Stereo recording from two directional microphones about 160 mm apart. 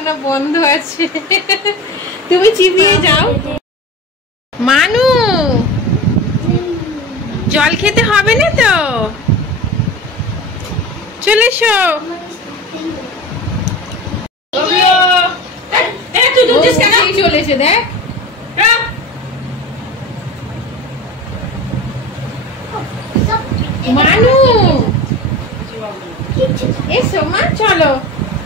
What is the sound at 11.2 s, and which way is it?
A woman's voice, 10° right (ahead or behind).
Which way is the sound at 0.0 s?
20° left (ahead or behind).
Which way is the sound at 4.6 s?
Centre (ahead or behind).